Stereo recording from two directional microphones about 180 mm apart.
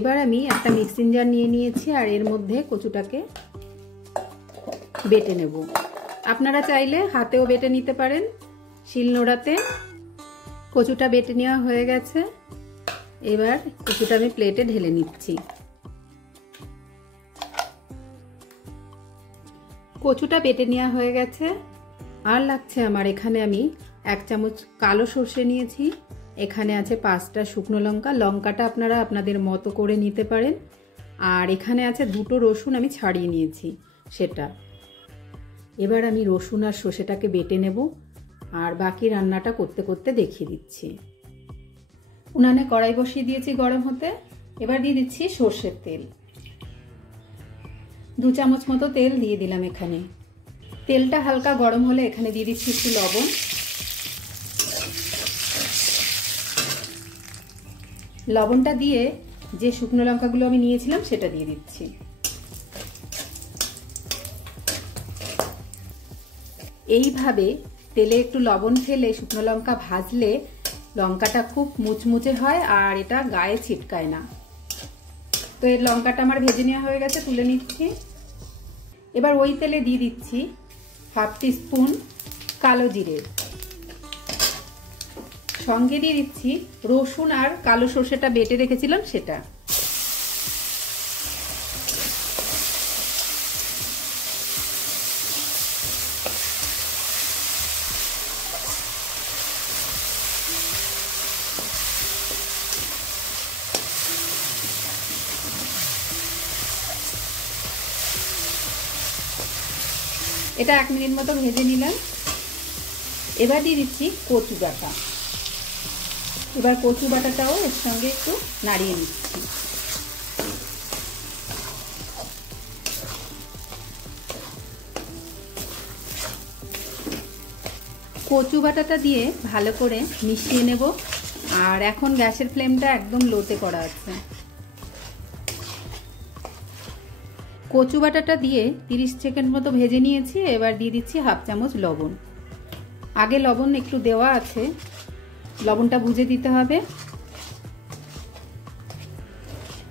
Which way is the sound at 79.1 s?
40° left (ahead or behind).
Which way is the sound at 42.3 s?
40° left (ahead or behind).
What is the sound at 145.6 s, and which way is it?
A woman's voice, 45° left (ahead or behind).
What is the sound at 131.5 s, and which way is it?
A woman's voice, 50° left (ahead or behind).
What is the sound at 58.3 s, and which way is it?
A woman's voice, 45° left (ahead or behind).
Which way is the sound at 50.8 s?
40° left (ahead or behind).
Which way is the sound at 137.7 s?
50° left (ahead or behind).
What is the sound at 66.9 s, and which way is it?
Speech, 50° left (ahead or behind).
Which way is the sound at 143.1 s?
40° left (ahead or behind).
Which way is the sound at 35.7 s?
55° left (ahead or behind).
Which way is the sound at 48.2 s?
35° left (ahead or behind).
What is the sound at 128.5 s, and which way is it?
A woman's voice, 55° left (ahead or behind).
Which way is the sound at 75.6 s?
40° left (ahead or behind).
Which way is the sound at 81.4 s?
40° left (ahead or behind).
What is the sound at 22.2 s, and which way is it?
A woman's voice, 45° left (ahead or behind).